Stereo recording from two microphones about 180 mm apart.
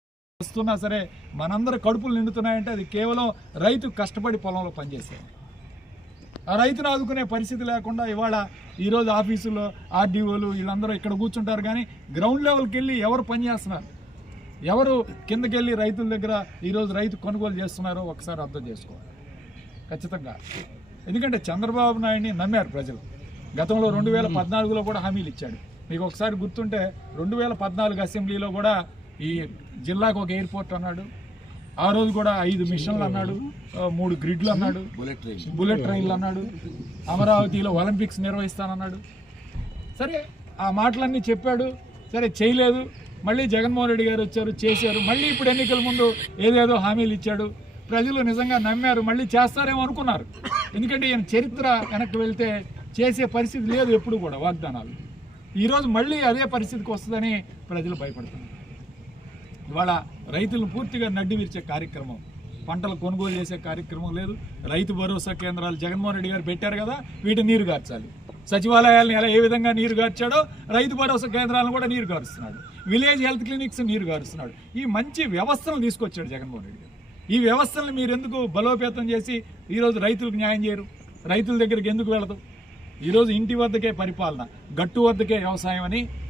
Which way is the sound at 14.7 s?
25° left (ahead or behind).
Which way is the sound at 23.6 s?
Centre (ahead or behind).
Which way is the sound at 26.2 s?
Centre (ahead or behind).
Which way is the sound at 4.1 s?
5° right (ahead or behind).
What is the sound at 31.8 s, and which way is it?
A man's voice, centre (ahead or behind).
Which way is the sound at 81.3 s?
Centre (ahead or behind).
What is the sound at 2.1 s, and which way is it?
A man's voice, 30° left (ahead or behind).